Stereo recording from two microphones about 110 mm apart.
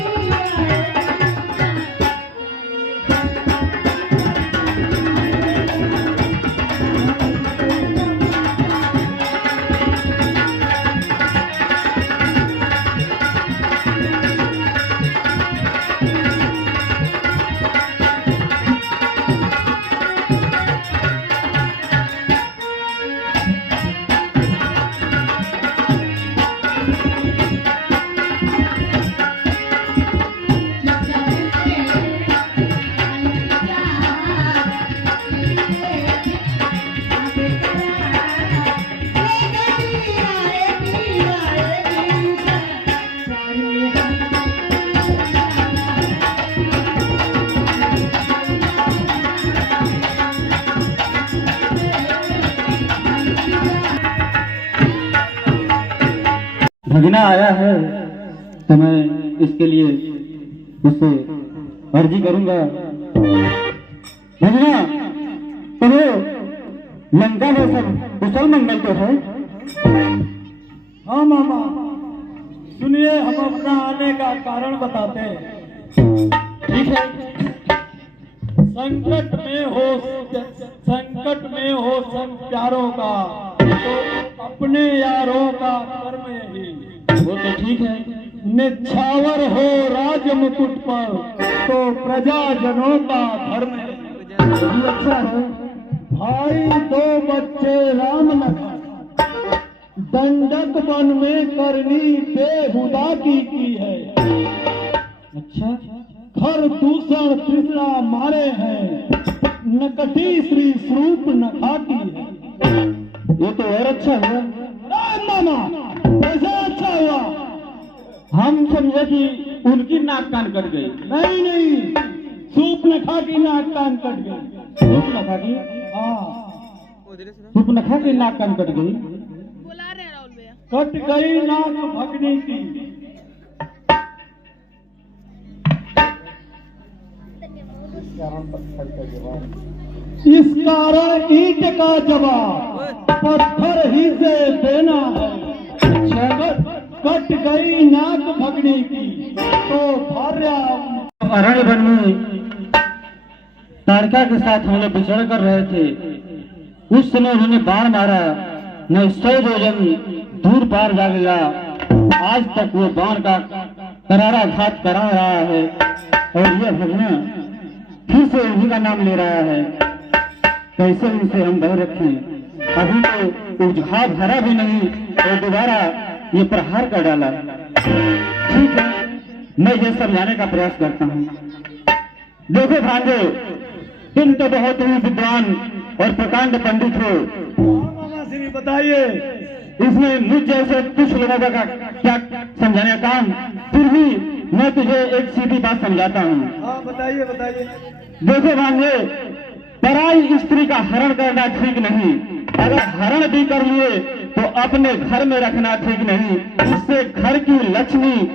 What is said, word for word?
भगना आया है तो मैं इसके लिए उससे अर्जी करूंगा। भगना कहो लंका में सब कुशल मंगल तो है? हाँ मामा, सुनिए हम अपना आने का कारण बताते हैं। ठीक है, संकट में हो संकट में हो संग प्यारों का, तो अपने यारों का कर्म यही। वो तो ठीक है। निछावर हो राज मुकुट पर, तो प्रजाजनों का धर्म यही अच्छा है। भाई दो बच्चे राम लखन, दंडक वन में करनी बेहुदा की की है। अच्छा, खर दूषण तृष्णा मारे हैं, नकटी श्री स्वरूप नखा की है। ये तो और अच्छा हुआ। मामा कैसे अच्छा हुआ? हम समझे कि उनकी नाक कान कट गई। नहीं नहीं, सूप नखा की नाक कान कट गई। सूप नखा की? हाँ, सूप नखा की नाक कान कट गई। बुला रहे राहुल भैया। कट गई नाक भगनी की। इस कारण ईंट का जवाब पत्थर ही से देना है। कट गई नाक भगनी की, तो भार्या अरण्य वन में तारका के साथ हम लोग विचरण कर रहे थे। उस समय उन्होंने बाण मारा, मैं सौ योजन दूर पार जा गया। आज तक वो बाण का करारा घात करा रहा है, और ये भगना फिर से उन्हीं का नाम ले रहा है। कैसे उनसे हम भय रखें? अभी तो उजघा भरा भी नहीं और दोबारा ये प्रहार कर डाला। ठीक है, मैं ये समझाने का प्रयास करता हूँ। देखो भांजो, तुम तो बहुत ही विद्वान और प्रकांड पंडित हो। बताइए, इसमें मुझ जैसे कुछ लोगों का क्या समझाने का काम? फिर भी मैं तुझे एक सीधी बात समझाता हूँ। हाँ बताइए बताइए। देखो भांजे, पराई स्त्री का हरण करना ठीक नहीं। अगर हरण भी कर लिए तो अपने घर में रखना ठीक नहीं। इससे घर की लक्ष्मी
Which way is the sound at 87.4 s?
5° left (ahead or behind).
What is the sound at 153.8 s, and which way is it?
A man's voice, 35° left (ahead or behind).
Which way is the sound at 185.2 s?
35° left (ahead or behind).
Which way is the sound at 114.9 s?
35° left (ahead or behind).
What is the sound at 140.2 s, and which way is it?
A man's voice, 30° left (ahead or behind).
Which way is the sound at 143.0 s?
15° left (ahead or behind).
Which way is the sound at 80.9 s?
10° left (ahead or behind).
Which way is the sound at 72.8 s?
20° left (ahead or behind).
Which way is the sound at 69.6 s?
20° left (ahead or behind).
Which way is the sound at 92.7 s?
15° left (ahead or behind).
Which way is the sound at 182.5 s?
35° left (ahead or behind).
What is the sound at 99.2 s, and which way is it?
Music, 30° left (ahead or behind).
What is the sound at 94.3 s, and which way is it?
Music, 15° left (ahead or behind).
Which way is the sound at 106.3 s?
35° left (ahead or behind).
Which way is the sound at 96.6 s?
35° left (ahead or behind).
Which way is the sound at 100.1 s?
30° left (ahead or behind).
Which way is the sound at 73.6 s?
20° left (ahead or behind).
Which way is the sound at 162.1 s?
40° left (ahead or behind).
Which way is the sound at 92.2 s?
40° left (ahead or behind).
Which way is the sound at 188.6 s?
35° left (ahead or behind).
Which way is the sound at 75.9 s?
15° left (ahead or behind).